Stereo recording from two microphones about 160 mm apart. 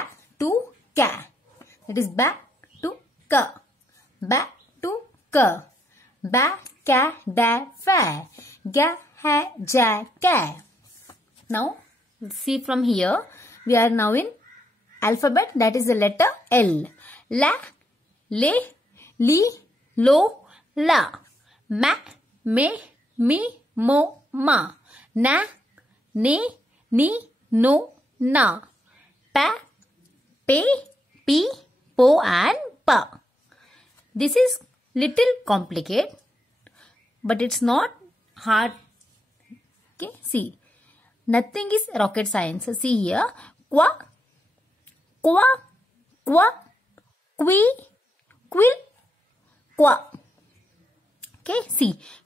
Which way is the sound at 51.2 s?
10° left (ahead or behind).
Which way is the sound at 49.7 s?
10° left (ahead or behind).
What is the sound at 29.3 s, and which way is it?
A woman's voice, centre (ahead or behind).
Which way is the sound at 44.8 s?
10° left (ahead or behind).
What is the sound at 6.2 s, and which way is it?
A woman's voice, 20° left (ahead or behind).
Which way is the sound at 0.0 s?
15° left (ahead or behind).